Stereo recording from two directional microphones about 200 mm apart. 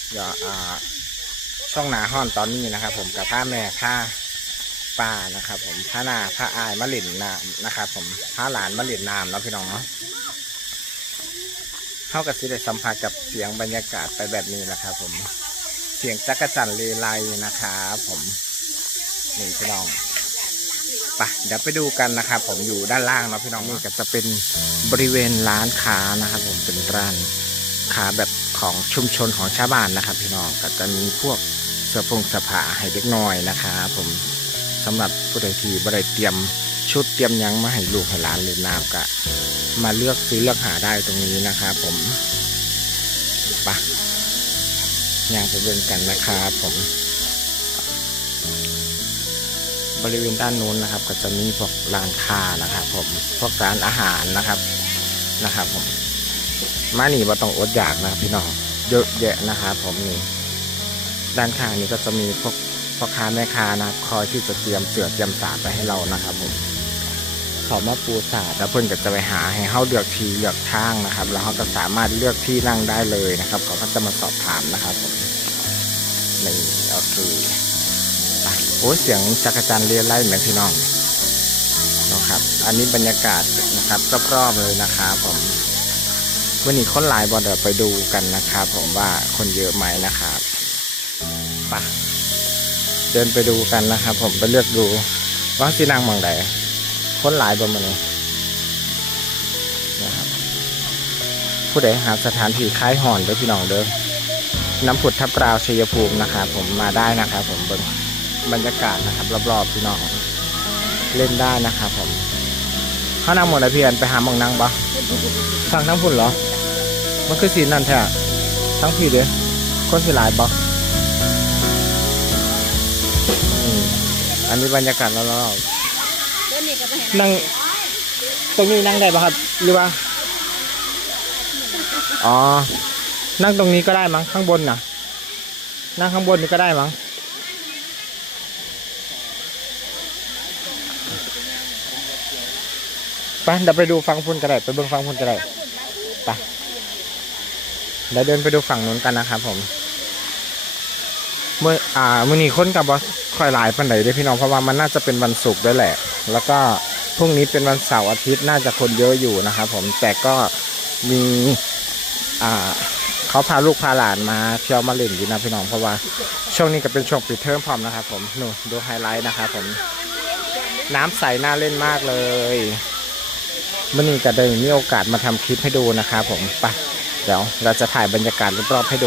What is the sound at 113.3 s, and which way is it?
Speech, 20° right (ahead or behind).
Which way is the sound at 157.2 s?
Centre (ahead or behind).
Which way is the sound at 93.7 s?
Centre (ahead or behind).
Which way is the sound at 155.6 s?
10° left (ahead or behind).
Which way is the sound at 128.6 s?
35° right (ahead or behind).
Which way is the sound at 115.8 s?
20° left (ahead or behind).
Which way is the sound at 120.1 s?
20° right (ahead or behind).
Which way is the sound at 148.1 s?
20° right (ahead or behind).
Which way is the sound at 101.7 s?
10° right (ahead or behind).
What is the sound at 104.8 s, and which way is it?
Speech, centre (ahead or behind).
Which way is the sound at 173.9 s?
20° right (ahead or behind).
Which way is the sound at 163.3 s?
Centre (ahead or behind).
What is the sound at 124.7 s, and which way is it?
Speech, 5° right (ahead or behind).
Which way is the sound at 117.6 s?
5° right (ahead or behind).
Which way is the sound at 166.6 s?
Centre (ahead or behind).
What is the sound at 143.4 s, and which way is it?
Speech, centre (ahead or behind).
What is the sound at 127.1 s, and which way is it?
Speech, 30° right (ahead or behind).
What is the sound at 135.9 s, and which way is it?
Speech, 35° right (ahead or behind).